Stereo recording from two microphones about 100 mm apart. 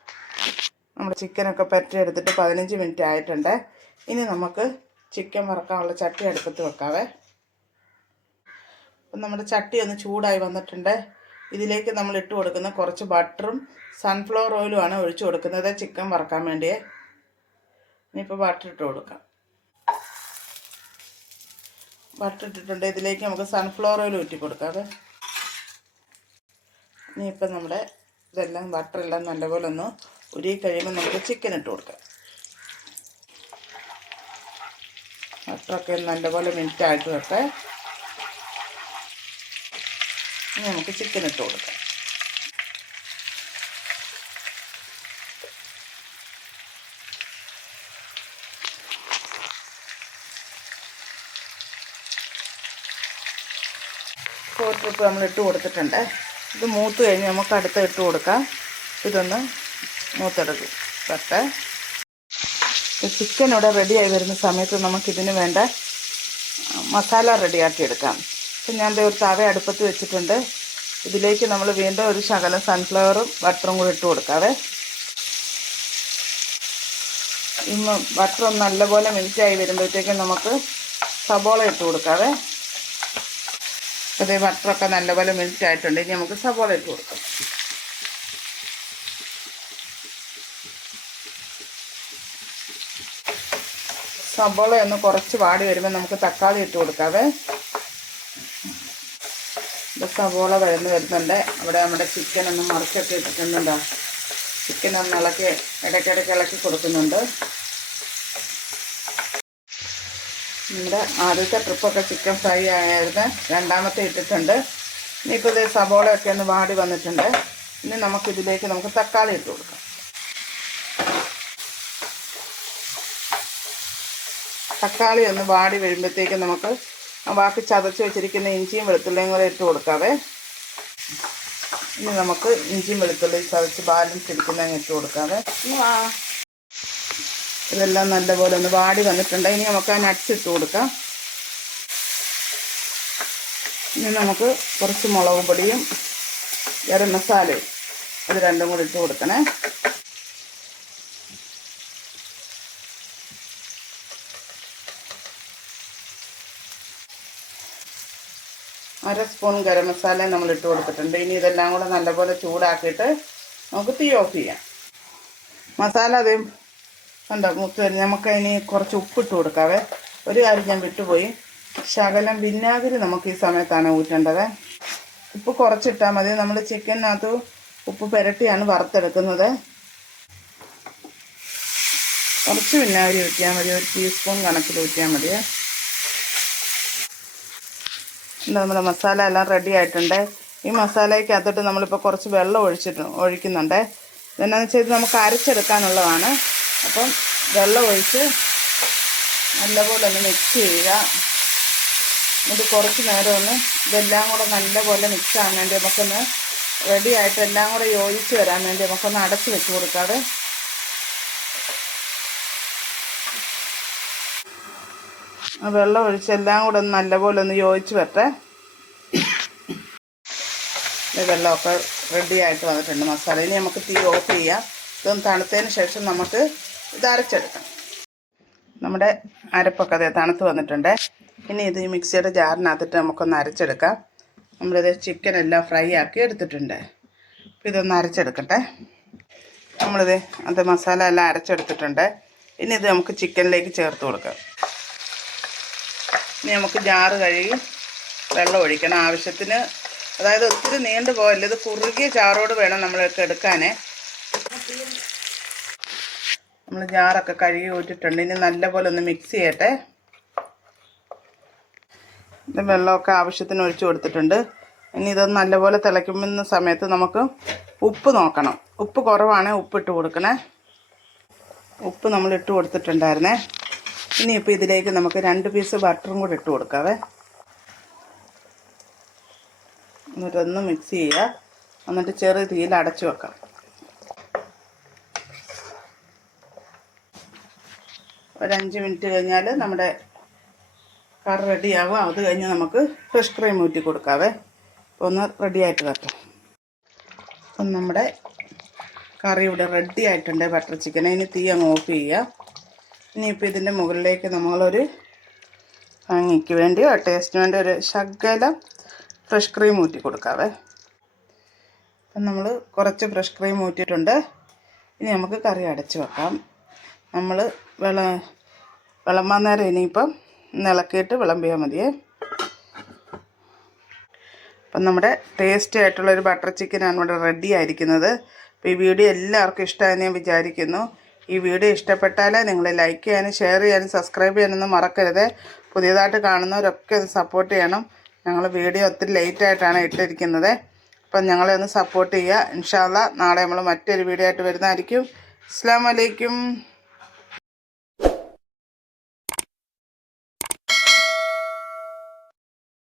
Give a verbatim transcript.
നമ്മൾ ചിക്കനൊക്കെ പുരട്ടിയെടുത്തിട്ട് പതിനഞ്ച് മിനിറ്റ് ആയിട്ടുണ്ട്. ഇനി നമുക്ക് ചിക്കൻ വറക്കാനുള്ള ചട്ടി അടുപ്പത്ത് വെക്കാവേ. അപ്പം നമ്മുടെ ചട്ടി ഒന്ന് ചൂടായി വന്നിട്ടുണ്ട്. ഇതിലേക്ക് നമ്മൾ ഇട്ട് കൊടുക്കുന്ന കുറച്ച് ബട്ടറും സൺഫ്ലവർ ഓയിലുമാണ് ഒഴിച്ചു കൊടുക്കുന്നത് ചിക്കൻ വറക്കാൻ വേണ്ടിയേ. ഇനിയിപ്പോൾ ബട്ടർ ഇട്ട് കൊടുക്കാം. ബട്ടർ ഇട്ടിട്ടുണ്ട്. ഇതിലേക്ക് നമുക്ക് സൺഫ്ലവർ ഓയിൽ ഊറ്റി കൊടുക്കാതെ. ഇനിയിപ്പം നമ്മുടെ ഇതെല്ലാം ബട്ടറെല്ലാം നല്ലപോലെ ഒന്ന് ഉരുകി കഴിയുമ്പോൾ നമുക്ക് ചിക്കൻ ഇട്ട് കൊടുക്കാം. ബട്ടറൊക്കെ നല്ലപോലെ മിനിറ്റ് ആയിട്ട് വെക്കാം. ഇനി നമുക്ക് ചിക്കൻ ഇട്ട് കൊടുക്കാം. ഫോർ ട്രിപ്പ് നമ്മൾ ഇട്ട് കൊടുത്തിട്ടുണ്ട്. ഇത് മൂത്ത് കഴിഞ്ഞ് നമുക്ക് അടുത്ത് ഇട്ട് കൊടുക്കാം. ഇതൊന്ന് മൂത്തെടുക്കും പത്ത്. ചിക്കൻ ഇവിടെ റെഡിയായി വരുന്ന സമയത്ത് നമുക്കിതിന് വേണ്ട മസാല റെഡിയാക്കി എടുക്കാം. അപ്പം ഞാൻ ഒരു തവ അടുപ്പത്ത് വെച്ചിട്ടുണ്ട്. ഇതിലേക്ക് നമ്മൾ വീണ്ടും ഒരു ശകലം സൺഫ്ലവറും ബട്ടറും കൂടി ഇട്ട് കൊടുക്കാവേ. ഇന്ന് ബട്ടർ ഒന്ന് നല്ലപോലെ മെൽറ്റായി വരുമ്പോഴത്തേക്കും നമുക്ക് സബോള ഇട്ട് കൊടുക്കാവേ. അതേ ബട്ടറൊക്കെ നല്ലപോലെ മെൽറ്റ് ആയിട്ടുണ്ട്. ഇനി നമുക്ക് സബോള ഇട്ട് കൊടുക്കാം. സബോള ഒന്ന് കുറച്ച് വാടി വരുമ്പോൾ നമുക്ക് തക്കാളി ഇട്ട് കൊടുക്കാവേ. സബോള വഴന്ന് വരുന്നുണ്ട്. അവിടെ നമ്മുടെ ചിക്കൻ ഒന്ന് മറിച്ചൊക്കെ ഇട്ടിട്ടുണ്ടോ. ചിക്കൻ ഒന്ന് ഇളക്കി ഇടയ്ക്കിടയ്ക്ക് ഇളക്കി കൊടുക്കുന്നുണ്ട്. നമ്മുടെ ആദ്യത്തെ ട്രിപ്പൊക്കെ ചിക്കൻ ഫ്രൈ ആയിരുന്നു. രണ്ടാമത്തെ ഇട്ടിട്ടുണ്ട്. ഇനിയിപ്പോൾ ഇത് സബോളയൊക്കെ ഒന്ന് വാടി വന്നിട്ടുണ്ട്. ഇനി നമുക്കിതിലേക്ക് നമുക്ക് തക്കാളി ഇട്ട് കൊടുക്കാം. തക്കാളി ഒന്ന് വാടി വരുമ്പോഴത്തേക്ക് നമുക്ക് ബാക്കി ചതച്ച് വെച്ചിരിക്കുന്ന ഇഞ്ചിയും വെളുത്തുള്ളിയും കൂടെ ഇട്ട് കൊടുക്കാവേ. ഇനി നമുക്ക് ഇഞ്ചിയും വെളുത്തുള്ളിയും ചതച്ച് ബാലൻസ് ഇരിക്കുന്നതിന് ഇട്ട് കൊടുക്കാവേ. ഇതെല്ലാം നല്ലപോലെ ഒന്ന് വാടി വന്നിട്ടുണ്ട്. ഇനി നമുക്ക് ആ നട്ട്സ് ഇട്ട് കൊടുക്കാം. ഇനി നമുക്ക് കുറച്ച് മുളക് പൊടിയും ഗരം മസാലയും ഇത് രണ്ടും കൂടി ഇട്ട് കൊടുക്കണേ. അര സ്പൂൺ ഗരം മസാല നമ്മൾ ഇട്ട് കൊടുത്തിട്ടുണ്ട്. ഇനി ഇതെല്ലാം കൂടെ നല്ലപോലെ ചൂടാക്കിയിട്ട് നമുക്ക് തീ ഓഫ് ചെയ്യാം. മസാല അത് എന്താ മൂത്ത് നമുക്ക് ഇനി കുറച്ച് ഉപ്പിട്ട് കൊടുക്കാവേ. ഒരു കാര്യം ഞാൻ വിട്ടുപോയി, ശകലം വിനാഗിരി നമുക്ക് ഈ സമയത്താണ് ഊറ്റേണ്ടത്. ഉപ്പ് കുറച്ചിട്ടാൽ മതി. നമ്മൾ ചിക്കനകത്ത് ഉപ്പ് പുരട്ടിയാണ് വറുത്തെടുക്കുന്നത്. കുറച്ച് വിനാഗിരി ഊറ്റിയാൽ മതി, ഒരു ടീസ്പൂൺ കണക്കിൽ ഊറ്റിയാൽ മതി. നമ്മുടെ മസാല എല്ലാം റെഡി ആയിട്ടുണ്ട്. ഈ മസാലയ്ക്കകത്തോട്ട് നമ്മളിപ്പോൾ കുറച്ച് വെള്ളം ഒഴിച്ചിട്ട് ഒഴിക്കുന്നുണ്ട്. ഇതെന്നാന്ന് വെച്ചാൽ ഇത് നമുക്ക് അരച്ചെടുക്കാനുള്ളതാണ്. അപ്പം വെള്ളം ഒഴിച്ച് നല്ലപോലെ ഒന്ന് മിക്സ് ചെയ്യുക. എന്നിട്ട് കുറച്ച് നേരം ഒന്ന് ഇതെല്ലാം കൂടെ നല്ലപോലെ മിക്സ് ആകാൻ വേണ്ടി നമുക്കൊന്ന് റെഡി ആയിട്ട് എല്ലാം കൂടെ യോജിച്ച് വരാൻ വേണ്ടി നമുക്കൊന്ന് അടച്ച് വെച്ച് കൊടുക്കാതെ. വെള്ളം ഒഴിച്ച് എല്ലാം കൂടെ ഒന്ന് നല്ലപോലെ ഒന്ന് യോജിച്ച് വരട്ടെ. വെള്ളമൊക്കെ റെഡി ആയിട്ട് വന്നിട്ടുണ്ട് മസാല. ഇനി നമുക്ക് തീ ഓഫ് ചെയ്യാം. ഇതൊന്ന് തണുത്തതിന് ശേഷം നമുക്ക് ഇത് അരച്ചെടുക്കാം. നമ്മുടെ അരപ്പൊക്കെ അതേ തണുത്ത് വന്നിട്ടുണ്ട്. ഇനി ഇത് ഈ മിക്സിയുടെ ജാറിനകത്തിട്ട് നമുക്കൊന്ന് അരച്ചെടുക്കാം. നമ്മളിത് ചിക്കൻ എല്ലാം ഫ്രൈ ആക്കി എടുത്തിട്ടുണ്ട്. അപ്പോൾ ഇതൊന്ന് അരച്ചെടുക്കട്ടെ. നമ്മളിത് അത് മസാല എല്ലാം അരച്ചെടുത്തിട്ടുണ്ട്. ഇനി ഇത് നമുക്ക് ചിക്കനിലേക്ക് ചേർത്ത് കൊടുക്കാം. ഇനി നമുക്ക് ജാറ് കഴുകി വെള്ളം ഒഴിക്കണം ആവശ്യത്തിന്. അതായത് ഒത്തിരി നീണ്ടു പോകല്ല, ഇത് കുറുകിയ ചാറോട് വേണം നമ്മളൊക്കെ എടുക്കാനേ. നമ്മൾ ജാറൊക്കെ കഴുകി ഊറ്റിട്ടുണ്ട്. ഇനി നല്ലപോലെ ഒന്ന് മിക്സ് ചെയ്യട്ടെ. ഇത് വെള്ളമൊക്കെ ആവശ്യത്തിന് ഒഴിച്ച് കൊടുത്തിട്ടുണ്ട്. ഇനി ഇതൊന്ന് നല്ലപോലെ തിളയ്ക്കുന്ന സമയത്ത് നമുക്ക് ഉപ്പ് നോക്കണം. ഉപ്പ് കുറവാണെങ്കിൽ ഉപ്പിട്ട് കൊടുക്കണേ. ഉപ്പ് നമ്മൾ ഇട്ട് കൊടുത്തിട്ടുണ്ടായിരുന്നേ. ഇനിയിപ്പോൾ ഇതിലേക്ക് നമുക്ക് രണ്ട് പീസ് ബട്ടറും കൂടി ഇട്ട് കൊടുക്കാവേ. എന്നിട്ടൊന്ന് മിക്സ് ചെയ്യുക. എന്നിട്ട് ചെറിയ തീയിൽ അടച്ചു വെക്കാം. ഒരഞ്ച് മിനിറ്റ് കഴിഞ്ഞാൽ നമ്മുടെ കറി റെഡിയാകും. അത് കഴിഞ്ഞ് നമുക്ക് ഫ്രഷ് ക്രീം ഊറ്റി കൊടുക്കാവേ. അപ്പോൾ ഒന്ന് റെഡിയായിട്ട് വെക്കാം. അപ്പം നമ്മുടെ കറി ഇവിടെ റെഡി ആയിട്ടുണ്ട്, ബട്ടർ ചിക്കൻ. ഇനി തീ അങ്ങ് ഓഫ് ചെയ്യുക. ഇനിയിപ്പോൾ ഇതിൻ്റെ മുകളിലേക്ക് നമ്മളൊരു ഭംഗിക്ക് വേണ്ടിയോ ടേസ്റ്റിന് വേണ്ടി ഒരു ശകലം ഫ്രഷ് ക്രീം ഊറ്റി കൊടുക്കാവേ. അപ്പം നമ്മൾ കുറച്ച് ഫ്രഷ് ക്രീം ഊറ്റിയിട്ടുണ്ട്. ഇനി നമുക്ക് കറി അടച്ച് വെക്കാം. നമ്മൾ വിള വിളമ്പാൻ നേരം ഇനിയിപ്പം ഇളക്കിയിട്ട് വിളമ്പിയാൽ മതിയേ. അപ്പം നമ്മുടെ ടേസ്റ്റി ആയിട്ടുള്ളൊരു ബട്ടർ ചിക്കനാണ് ഇവിടെ റെഡി ആയിരിക്കുന്നത്. അപ്പോൾ ഈ വീഡിയോ എല്ലാവർക്കും ഇഷ്ടമായെന്ന് ഞാൻ വിചാരിക്കുന്നു. ഈ വീഡിയോ ഇഷ്ടപ്പെട്ടാൽ നിങ്ങൾ ലൈക്ക് ചെയ്യാനും ഷെയർ ചെയ്യാനും സബ്സ്ക്രൈബ് ചെയ്യാനൊന്നും മറക്കരുത്. പുതിയതായിട്ട് കാണുന്നവരൊക്കെ ഒന്ന് സപ്പോർട്ട് ചെയ്യണം. ഞങ്ങൾ വീഡിയോ ഒത്തിരി ലേറ്റായിട്ടാണ് ഇട്ടിരിക്കുന്നത്. അപ്പം ഞങ്ങളെ ഒന്ന് സപ്പോർട്ട് ചെയ്യുക. ഇൻഷാ അല്ലാഹ് നാളെ നമ്മൾ മറ്റൊരു വീഡിയോ ആയിട്ട് വരുന്നതായിരിക്കും. അസ്സലാമു അലൈക്കും.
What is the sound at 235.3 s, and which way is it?
Speech, 40° right (ahead or behind).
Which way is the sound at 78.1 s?
15° right (ahead or behind).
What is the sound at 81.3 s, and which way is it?
Frying, 15° right (ahead or behind).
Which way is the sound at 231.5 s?
15° right (ahead or behind).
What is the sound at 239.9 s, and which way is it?
Speech, 5° left (ahead or behind).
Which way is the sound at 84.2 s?
20° right (ahead or behind).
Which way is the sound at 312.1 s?
25° right (ahead or behind).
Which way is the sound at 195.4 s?
10° right (ahead or behind).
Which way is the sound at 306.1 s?
5° right (ahead or behind).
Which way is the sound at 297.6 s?
40° right (ahead or behind).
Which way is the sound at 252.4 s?
5° right (ahead or behind).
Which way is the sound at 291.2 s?
60° right (ahead or behind).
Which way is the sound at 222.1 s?
30° right (ahead or behind).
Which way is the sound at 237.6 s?
20° right (ahead or behind).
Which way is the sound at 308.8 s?
15° right (ahead or behind).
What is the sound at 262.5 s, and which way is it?
Speech, 5° right (ahead or behind).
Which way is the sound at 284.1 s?
25° left (ahead or behind).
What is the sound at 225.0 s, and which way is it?
Speech, 30° right (ahead or behind).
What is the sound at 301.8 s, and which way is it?
Speech, 50° right (ahead or behind).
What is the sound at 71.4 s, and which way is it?
Speech, 15° right (ahead or behind).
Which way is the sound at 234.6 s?
35° right (ahead or behind).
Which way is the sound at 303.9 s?
40° right (ahead or behind).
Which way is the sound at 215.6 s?
15° right (ahead or behind).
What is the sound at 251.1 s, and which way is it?
Speech, 10° left (ahead or behind).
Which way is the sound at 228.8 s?
10° right (ahead or behind).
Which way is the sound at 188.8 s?
10° right (ahead or behind).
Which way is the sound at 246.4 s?
10° right (ahead or behind).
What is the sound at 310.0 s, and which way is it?
Speech, centre (ahead or behind).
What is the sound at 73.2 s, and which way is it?
Frying, 25° right (ahead or behind).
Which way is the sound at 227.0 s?
35° right (ahead or behind).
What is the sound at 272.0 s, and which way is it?
Speech, 15° right (ahead or behind).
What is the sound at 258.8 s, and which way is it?
Speech, 15° right (ahead or behind).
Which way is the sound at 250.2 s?
5° right (ahead or behind).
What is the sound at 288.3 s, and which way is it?
Speech, 20° right (ahead or behind).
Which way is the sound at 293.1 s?
35° right (ahead or behind).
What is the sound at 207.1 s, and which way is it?
Frying, 25° right (ahead or behind).